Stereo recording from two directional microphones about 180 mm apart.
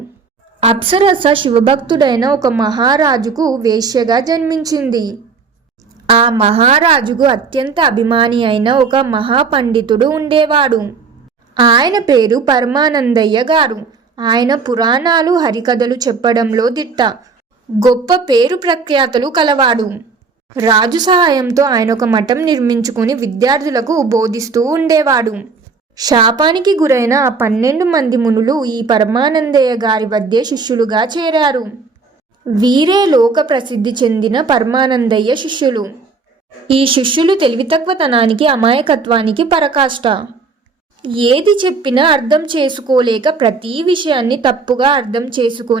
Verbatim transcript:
అప్సరస శివభక్తుడైన ఒక మహారాజుకు వేశ్యగా జన్మించింది. ఆ మహారాజుకు అత్యంత అభిమాని అయిన ఒక మహాపండితుడు ఉండేవాడు. ఆయన పేరు పరమానందయ్య గారు. ఆయన పురాణాలు, హరికథలు చెప్పడంలో దిట్ట. గొప్ప పేరు ప్రఖ్యాతలు కలవాడు. రాజు సహాయంతో ఆయన ఒక మఠం నిర్మించుకుని విద్యార్థులకు బోధిస్తూ ఉండేవాడు. శాపానికి గురైన ఆ పన్నెండు మంది మునులు ఈ పరమానందయ్య గారి వద్ద శిష్యులుగా చేరారు. వీరే లోక ప్రసిద్ధి చెందిన పరమానందయ్య శిష్యులు. ఈ శిష్యులు తెలివితక్కువతనానికి, అమాయకత్వానికి పరకాష్ట. ఏది చెప్పినా అర్థం చేసుకోలేక ప్రతి విషయాన్ని తప్పుగా అర్థం చేసుకొని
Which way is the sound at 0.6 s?
30° right (ahead or behind).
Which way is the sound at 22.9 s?
15° right (ahead or behind).